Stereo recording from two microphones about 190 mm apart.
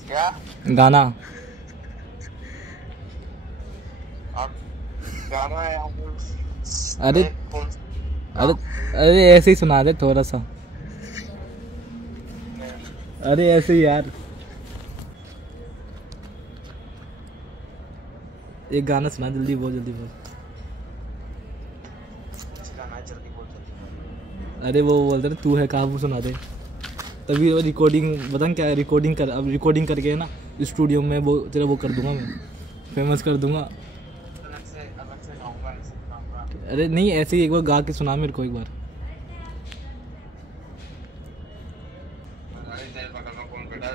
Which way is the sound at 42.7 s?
65° right (ahead or behind).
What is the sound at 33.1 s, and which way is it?
Speech, 85° right.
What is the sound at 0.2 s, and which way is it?
Speech, 50° right (ahead or behind).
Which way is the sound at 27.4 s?
35° right (ahead or behind).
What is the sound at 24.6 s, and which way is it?
Speech, 65° right (ahead or behind).